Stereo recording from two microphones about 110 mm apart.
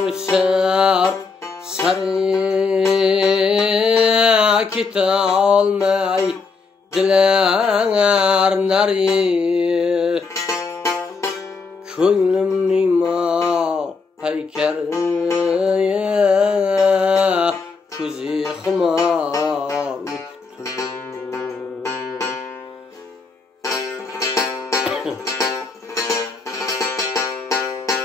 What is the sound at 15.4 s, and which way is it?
Music, 10° right (ahead or behind).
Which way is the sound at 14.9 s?
25° left (ahead or behind).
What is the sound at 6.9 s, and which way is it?
Mantra, 10° right (ahead or behind).